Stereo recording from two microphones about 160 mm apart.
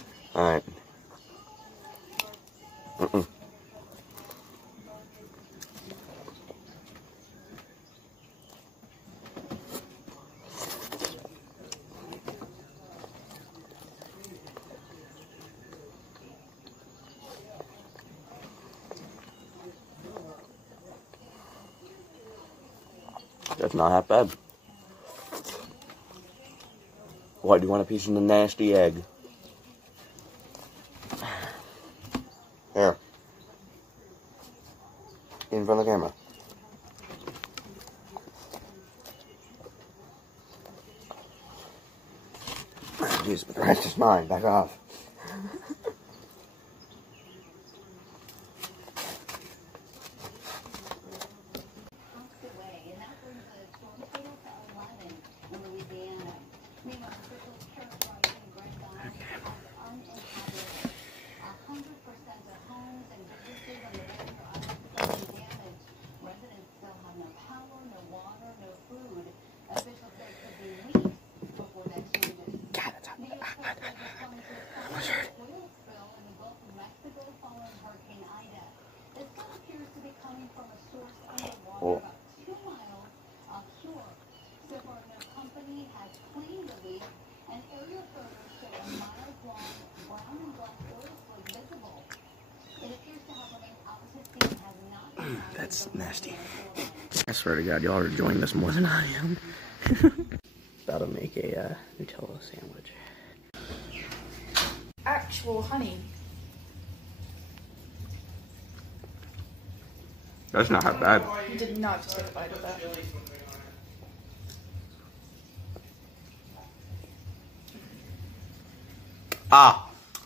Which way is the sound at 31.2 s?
Centre (ahead or behind).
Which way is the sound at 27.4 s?
10° right (ahead or behind).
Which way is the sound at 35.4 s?
10° right (ahead or behind).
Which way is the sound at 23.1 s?
Centre (ahead or behind).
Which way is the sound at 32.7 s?
5° right (ahead or behind).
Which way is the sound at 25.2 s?
Centre (ahead or behind).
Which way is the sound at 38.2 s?
25° left (ahead or behind).